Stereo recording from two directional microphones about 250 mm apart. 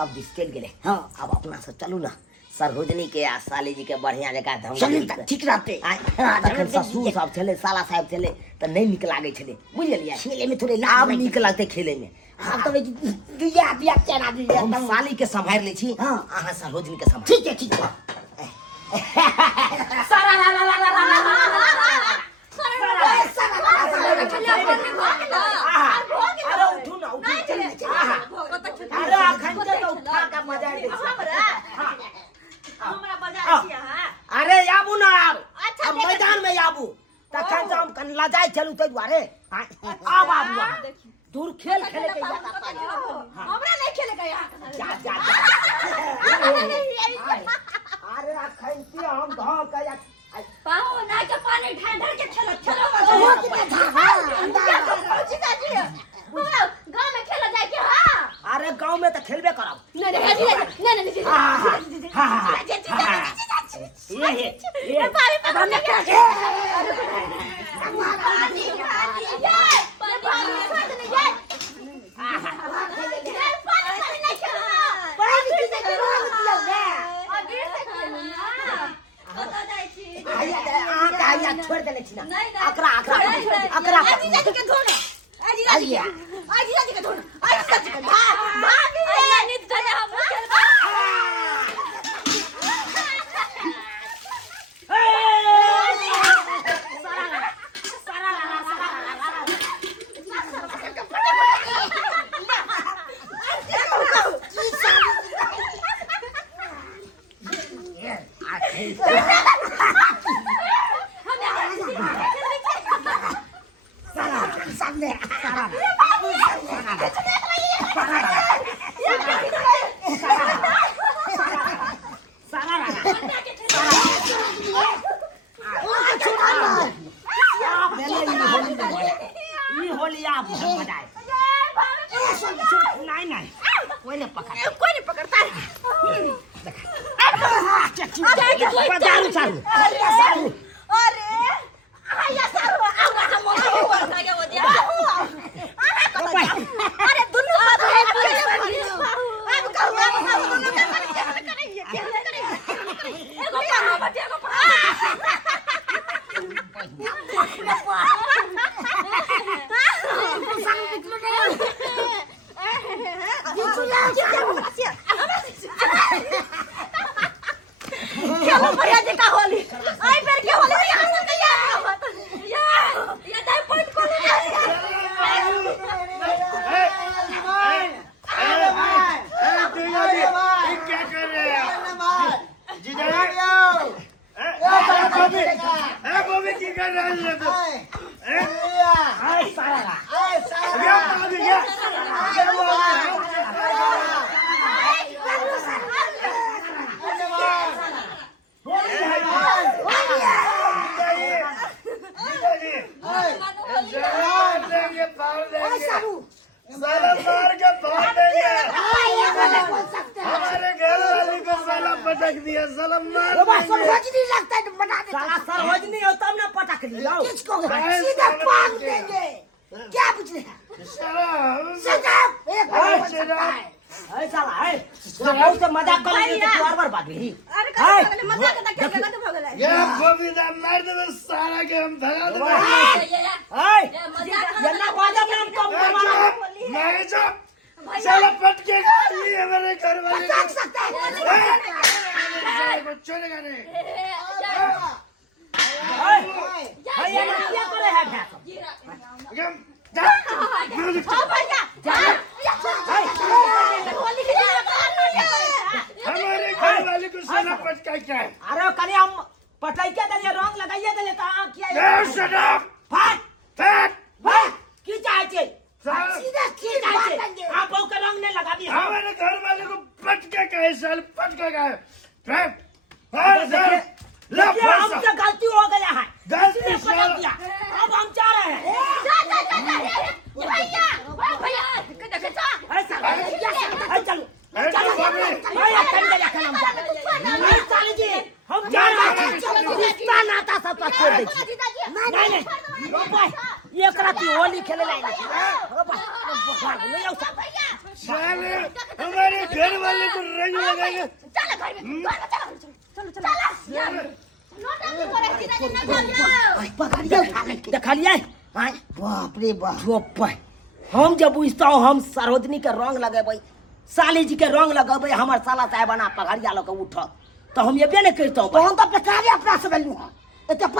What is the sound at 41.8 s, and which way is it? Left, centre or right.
Chatter, centre.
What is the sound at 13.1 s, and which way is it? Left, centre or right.
Speech, centre.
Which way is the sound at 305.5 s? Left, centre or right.
Left.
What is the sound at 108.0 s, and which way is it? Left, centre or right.
Laughter, centre.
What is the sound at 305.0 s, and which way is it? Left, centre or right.
Speech, centre.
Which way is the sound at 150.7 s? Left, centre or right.
Centre.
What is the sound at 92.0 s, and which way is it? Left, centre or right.
Music, left.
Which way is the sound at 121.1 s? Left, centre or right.
Centre.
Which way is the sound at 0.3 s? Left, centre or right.
Centre.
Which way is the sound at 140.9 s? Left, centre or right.
Centre.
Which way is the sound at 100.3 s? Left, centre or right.
Centre.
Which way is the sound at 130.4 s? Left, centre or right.
Centre.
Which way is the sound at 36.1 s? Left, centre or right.
Centre.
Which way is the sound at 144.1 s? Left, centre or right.
Left.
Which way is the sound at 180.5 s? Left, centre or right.
Centre.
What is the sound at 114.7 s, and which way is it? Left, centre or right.
Speech, centre.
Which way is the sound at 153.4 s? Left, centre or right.
Centre.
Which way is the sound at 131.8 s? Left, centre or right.
Centre.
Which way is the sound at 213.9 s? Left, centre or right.
Centre.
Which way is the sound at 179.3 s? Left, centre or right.
Centre.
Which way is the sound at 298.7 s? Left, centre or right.
Centre.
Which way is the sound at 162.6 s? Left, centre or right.
Centre.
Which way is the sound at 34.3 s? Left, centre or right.
Centre.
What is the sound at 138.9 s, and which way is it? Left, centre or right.
Speech, centre.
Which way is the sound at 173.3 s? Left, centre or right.
Centre.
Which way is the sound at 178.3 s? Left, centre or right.
Centre.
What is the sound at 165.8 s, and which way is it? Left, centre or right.
Laughter, centre.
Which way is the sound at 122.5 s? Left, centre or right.
Centre.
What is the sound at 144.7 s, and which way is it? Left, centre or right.
Chatter, centre.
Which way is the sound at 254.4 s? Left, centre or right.
Centre.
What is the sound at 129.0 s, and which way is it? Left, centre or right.
Giggle, centre.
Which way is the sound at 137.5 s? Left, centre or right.
Centre.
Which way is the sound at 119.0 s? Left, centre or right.
Centre.